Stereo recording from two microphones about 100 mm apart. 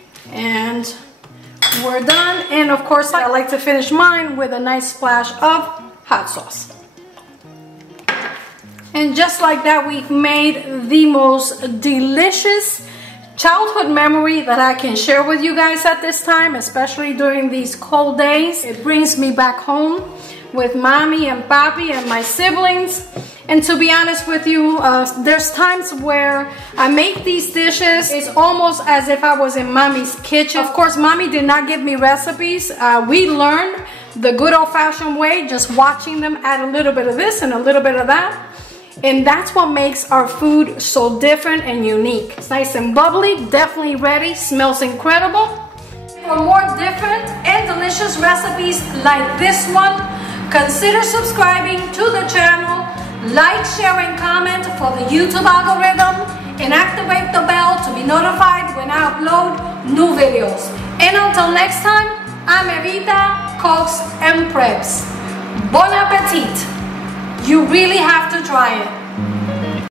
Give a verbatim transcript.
And we're done. And of course, I like to finish mine with a nice splash of hot sauce. And just like that, we've made the most delicious childhood memory that I can share with you guys at this time, especially during these cold days. It brings me back home with mommy and papi and my siblings. And to be honest with you, uh, there's times where I make these dishes, it's almost as if I was in mommy's kitchen. Of course, mommy did not give me recipes. Uh, we learned the good old-fashioned way, just watching them add a little bit of this and a little bit of that. And that's what makes our food so different and unique. It's nice and bubbly, definitely ready, smells incredible. For more different and delicious recipes like this one, consider subscribing to the channel. Like, share, and comment for the YouTube algorithm, and activate the bell to be notified when I upload new videos. And until next time, I'm Evita, Cooks and Preps. Bon appetit! You really have to try it.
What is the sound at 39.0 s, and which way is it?
A woman's voice, 15° left (ahead or behind).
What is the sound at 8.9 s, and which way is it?
Speech, 10° left (ahead or behind).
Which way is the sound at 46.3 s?
5° right (ahead or behind).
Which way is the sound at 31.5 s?
25° left (ahead or behind).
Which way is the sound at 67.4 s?
5° right (ahead or behind).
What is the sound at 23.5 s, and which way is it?
A woman's voice, 15° left (ahead or behind).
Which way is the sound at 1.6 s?
15° left (ahead or behind).